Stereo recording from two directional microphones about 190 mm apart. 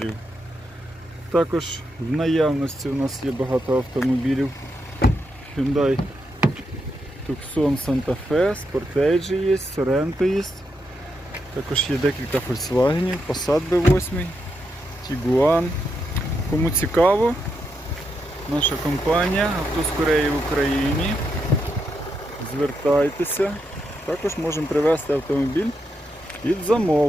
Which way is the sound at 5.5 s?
Centre (ahead or behind).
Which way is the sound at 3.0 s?
10° right (ahead or behind).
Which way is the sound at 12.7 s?
20° left (ahead or behind).